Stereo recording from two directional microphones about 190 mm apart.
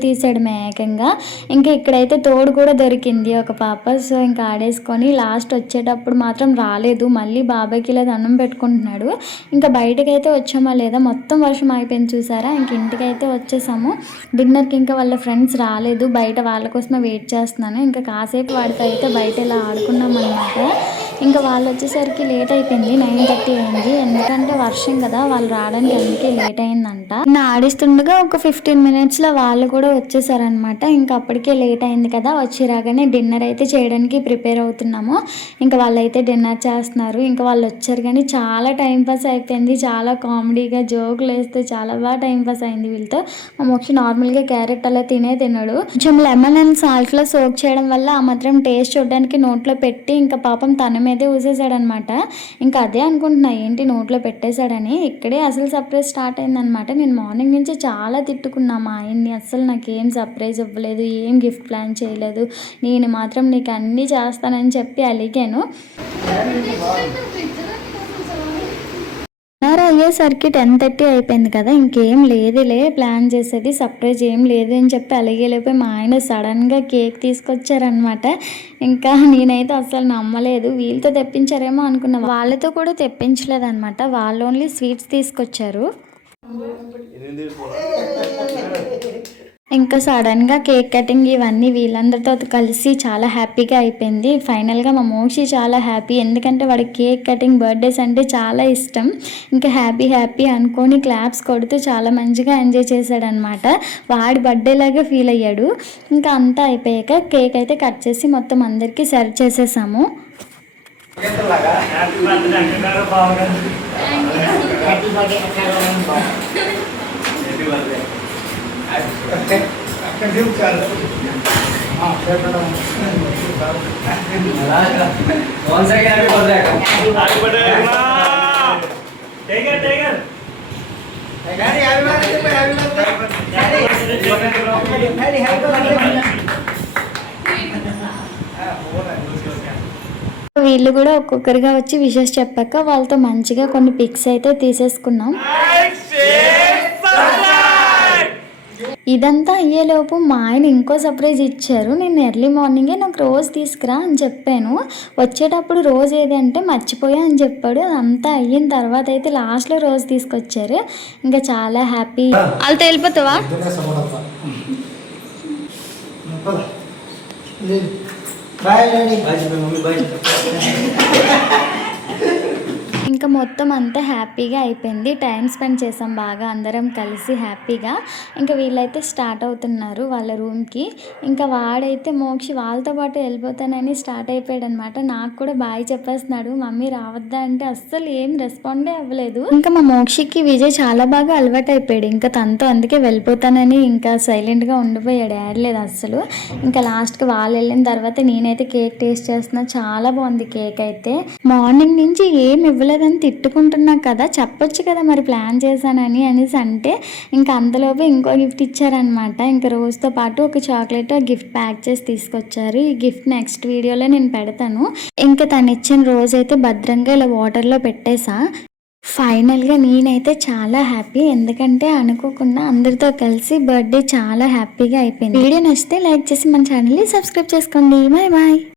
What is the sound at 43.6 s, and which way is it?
A woman's voice, 20° left (ahead or behind).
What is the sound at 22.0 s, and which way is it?
A woman's voice, 30° left (ahead or behind).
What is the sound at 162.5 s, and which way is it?
A woman's voice, centre (ahead or behind).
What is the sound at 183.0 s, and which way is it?
A woman's voice, 30° left (ahead or behind).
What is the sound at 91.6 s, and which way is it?
A woman's voice, 35° left (ahead or behind).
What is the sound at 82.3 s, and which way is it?
Speech, 45° left (ahead or behind).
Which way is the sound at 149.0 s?
35° left (ahead or behind).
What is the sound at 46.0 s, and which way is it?
A woman's voice, 45° left (ahead or behind).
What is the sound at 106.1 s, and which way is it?
A woman's voice, 25° left (ahead or behind).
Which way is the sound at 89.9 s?
40° left (ahead or behind).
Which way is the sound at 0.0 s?
35° left (ahead or behind).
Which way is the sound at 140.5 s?
40° left (ahead or behind).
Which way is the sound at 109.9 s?
35° left (ahead or behind).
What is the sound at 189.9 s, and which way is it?
A woman's voice, 40° left (ahead or behind).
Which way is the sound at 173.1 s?
45° left (ahead or behind).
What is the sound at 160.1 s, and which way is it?
A woman's voice, 30° left (ahead or behind).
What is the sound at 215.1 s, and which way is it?
A woman's voice, 45° left (ahead or behind).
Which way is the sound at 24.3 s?
25° left (ahead or behind).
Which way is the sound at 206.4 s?
40° left (ahead or behind).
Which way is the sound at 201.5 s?
45° left (ahead or behind).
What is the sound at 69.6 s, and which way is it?
A woman's voice, 50° left (ahead or behind).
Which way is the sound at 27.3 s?
45° left (ahead or behind).